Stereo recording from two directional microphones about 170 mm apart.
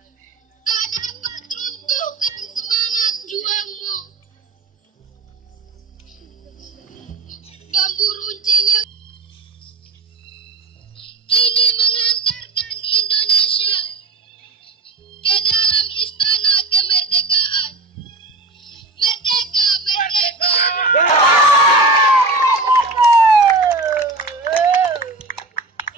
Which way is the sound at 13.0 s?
30° left (ahead or behind).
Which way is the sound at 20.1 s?
30° left (ahead or behind).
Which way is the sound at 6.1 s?
50° left (ahead or behind).